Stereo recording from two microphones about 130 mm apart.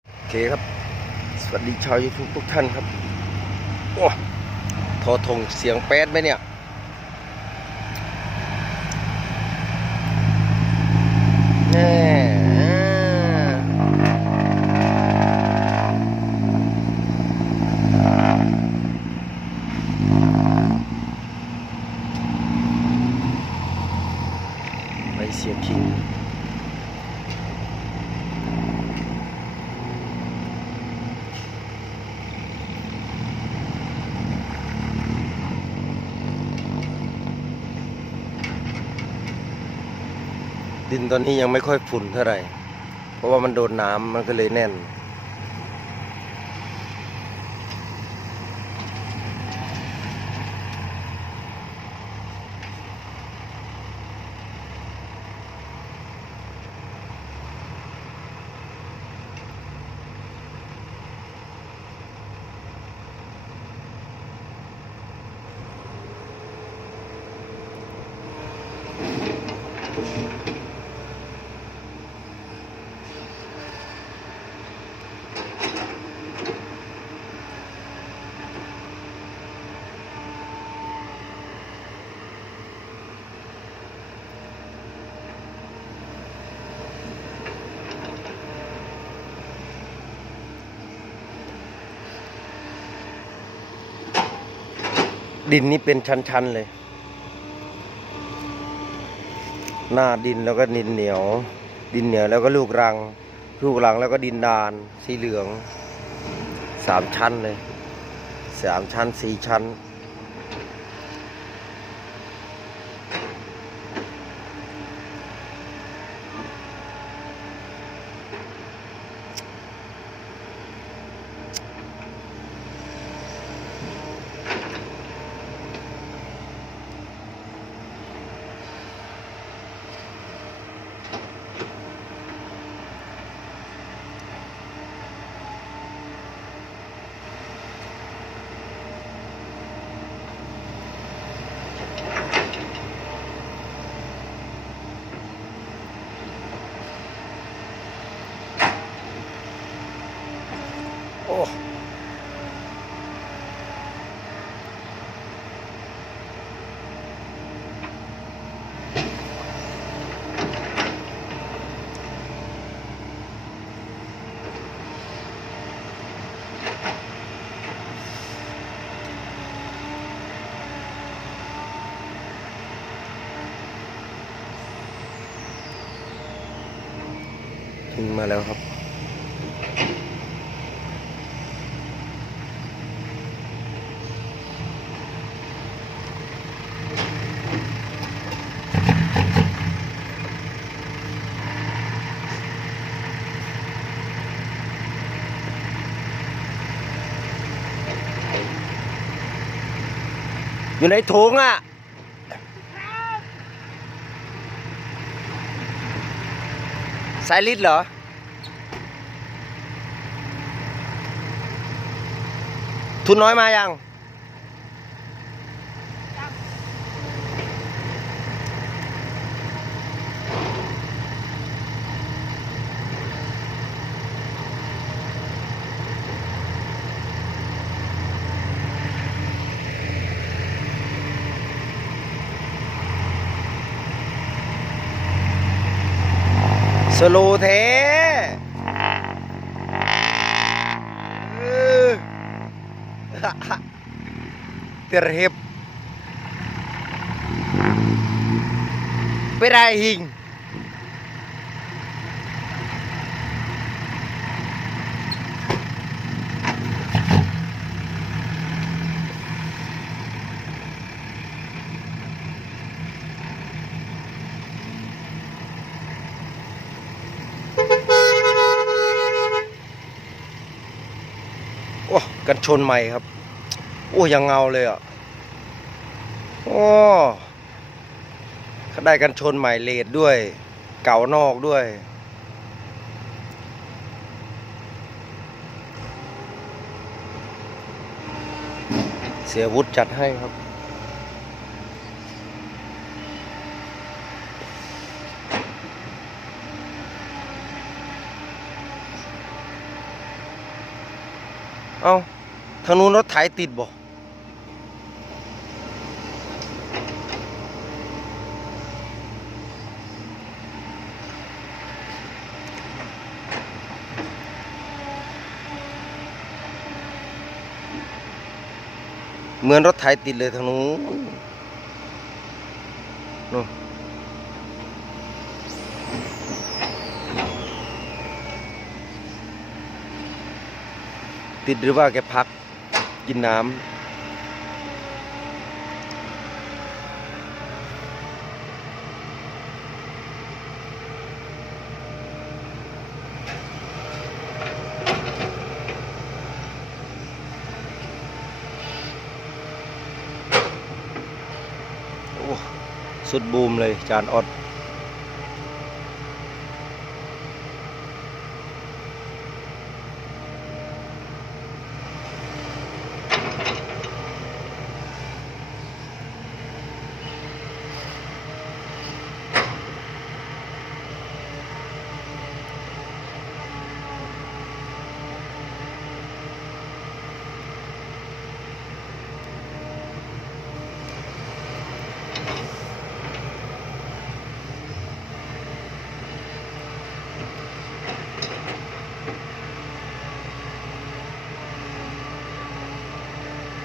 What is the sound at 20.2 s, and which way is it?
Vehicle, 20° right (ahead or behind).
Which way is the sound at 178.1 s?
15° left (ahead or behind).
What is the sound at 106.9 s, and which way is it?
A man's voice, 15° right (ahead or behind).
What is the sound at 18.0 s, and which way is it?
Vehicle, centre (ahead or behind).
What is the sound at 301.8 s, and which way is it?
A man's voice, 10° left (ahead or behind).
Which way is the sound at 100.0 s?
20° right (ahead or behind).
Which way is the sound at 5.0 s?
Centre (ahead or behind).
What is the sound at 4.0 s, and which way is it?
Speech, 15° right (ahead or behind).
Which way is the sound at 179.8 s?
75° right (ahead or behind).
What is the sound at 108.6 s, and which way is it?
A man's voice, 20° right (ahead or behind).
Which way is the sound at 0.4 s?
Centre (ahead or behind).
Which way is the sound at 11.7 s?
10° right (ahead or behind).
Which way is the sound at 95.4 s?
15° right (ahead or behind).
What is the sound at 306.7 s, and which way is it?
Printer, 20° right (ahead or behind).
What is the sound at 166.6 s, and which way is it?
Train, 10° right (ahead or behind).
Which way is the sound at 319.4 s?
Centre (ahead or behind).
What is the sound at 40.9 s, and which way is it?
Speech, centre (ahead or behind).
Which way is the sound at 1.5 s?
15° right (ahead or behind).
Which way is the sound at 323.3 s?
10° right (ahead or behind).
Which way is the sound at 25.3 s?
Centre (ahead or behind).